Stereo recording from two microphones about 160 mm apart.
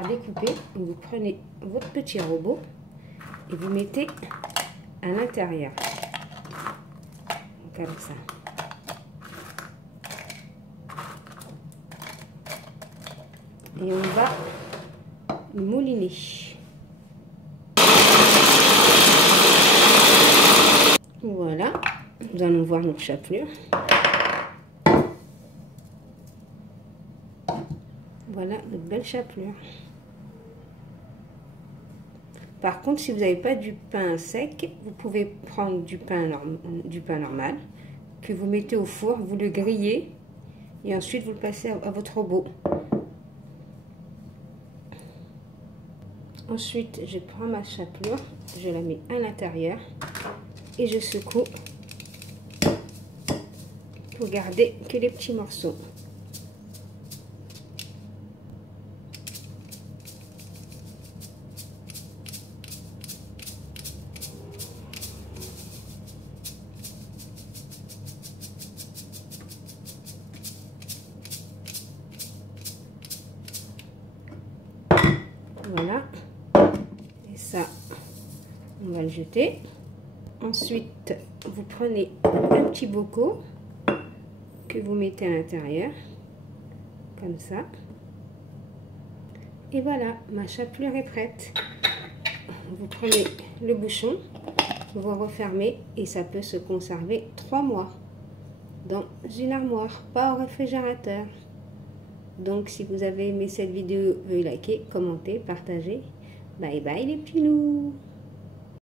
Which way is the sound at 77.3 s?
45° right (ahead or behind).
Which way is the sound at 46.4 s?
35° right (ahead or behind).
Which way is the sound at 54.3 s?
45° right (ahead or behind).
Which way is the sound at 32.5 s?
50° right (ahead or behind).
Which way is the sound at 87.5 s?
55° right (ahead or behind).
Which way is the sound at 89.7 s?
50° right (ahead or behind).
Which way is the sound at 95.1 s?
50° right (ahead or behind).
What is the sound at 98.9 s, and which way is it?
A woman's voice, 45° right (ahead or behind).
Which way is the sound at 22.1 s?
50° right (ahead or behind).